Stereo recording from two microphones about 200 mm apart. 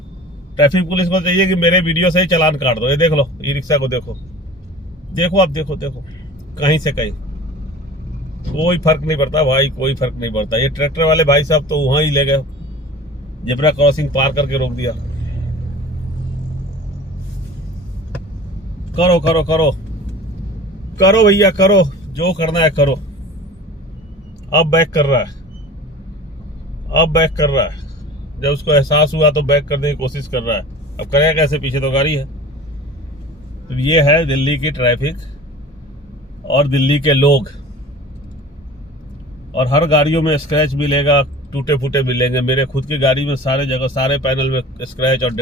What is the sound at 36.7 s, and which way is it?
A man's voice, 20° left (ahead or behind).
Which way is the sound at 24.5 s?
15° left (ahead or behind).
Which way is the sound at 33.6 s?
25° left (ahead or behind).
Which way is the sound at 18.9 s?
25° left (ahead or behind).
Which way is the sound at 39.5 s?
25° left (ahead or behind).